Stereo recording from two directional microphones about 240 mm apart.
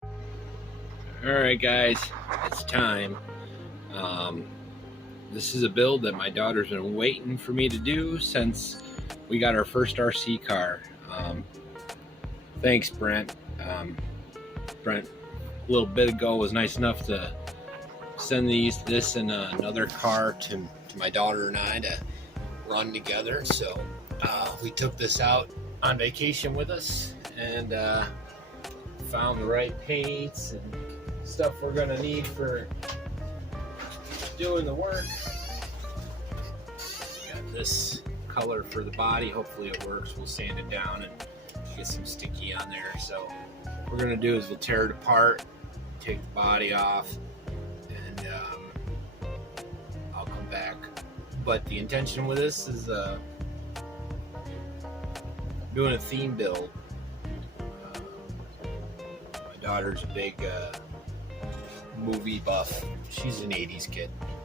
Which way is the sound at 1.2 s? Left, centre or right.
Centre.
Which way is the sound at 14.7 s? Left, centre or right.
Centre.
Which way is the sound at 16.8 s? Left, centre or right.
Centre.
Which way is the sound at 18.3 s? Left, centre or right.
Centre.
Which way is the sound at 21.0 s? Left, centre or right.
Right.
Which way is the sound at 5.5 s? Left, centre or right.
Centre.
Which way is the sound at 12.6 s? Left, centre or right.
Centre.